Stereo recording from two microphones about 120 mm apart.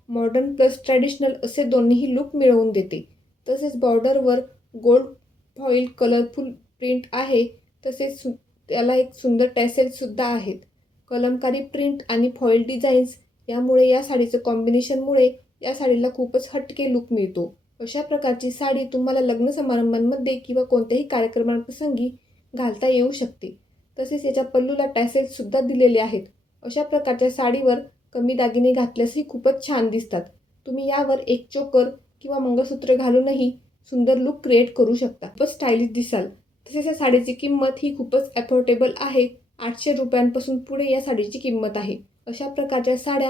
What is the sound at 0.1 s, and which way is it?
A woman's voice, 45° left (ahead or behind).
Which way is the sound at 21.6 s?
40° left (ahead or behind).